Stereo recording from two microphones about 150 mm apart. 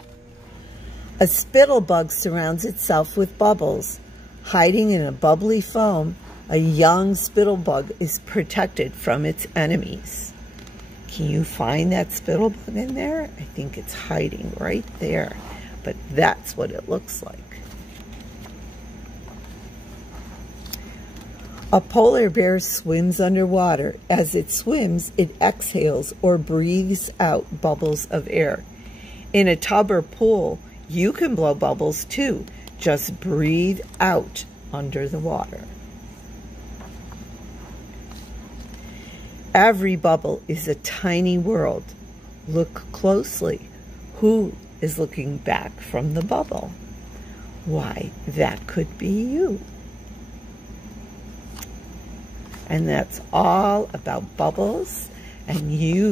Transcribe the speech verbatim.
A spittlebug surrounds itself with bubbles. Hiding in a bubbly foam, a young spittlebug is protected from its enemies. Can you find that spittlebug in there? I think it's hiding right there, but that's what it looks like. A polar bear swims underwater. As it swims, it exhales or breathes out bubbles of air. In a tub or pool, you can blow bubbles too. Just breathe out under the water. Every bubble is a tiny world. Look closely. Who is looking back from the bubble? Why, that could be you. And that's all about bubbles and you.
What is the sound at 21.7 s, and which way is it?
Speech, 15° left (ahead or behind).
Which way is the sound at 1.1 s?
25° left (ahead or behind).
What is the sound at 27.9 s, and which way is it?
Speech, centre (ahead or behind).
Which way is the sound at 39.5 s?
15° left (ahead or behind).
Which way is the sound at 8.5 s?
5° left (ahead or behind).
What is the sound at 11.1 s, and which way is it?
Speech, 5° left (ahead or behind).